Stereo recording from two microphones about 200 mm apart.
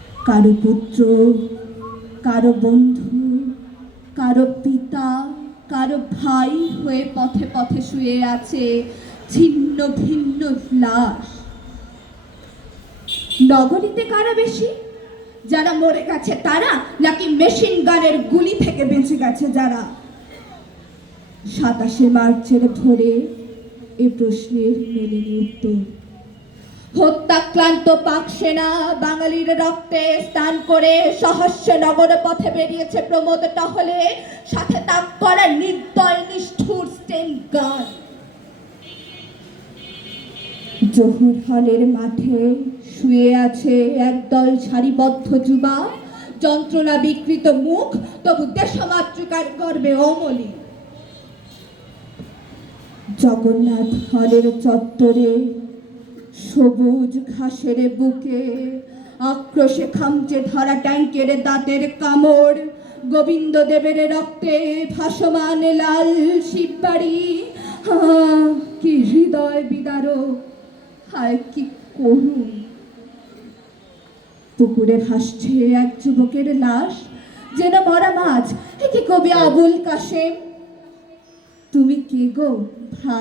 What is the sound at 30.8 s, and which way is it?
A woman's voice, 75° right (ahead or behind).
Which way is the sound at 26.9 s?
50° right (ahead or behind).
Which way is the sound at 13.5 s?
60° right (ahead or behind).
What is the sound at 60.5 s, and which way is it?
A woman's voice, 60° right (ahead or behind).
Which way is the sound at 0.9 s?
55° right (ahead or behind).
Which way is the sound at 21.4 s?
55° right (ahead or behind).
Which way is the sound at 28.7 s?
90° right.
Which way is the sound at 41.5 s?
45° right (ahead or behind).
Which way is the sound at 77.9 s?
55° right (ahead or behind).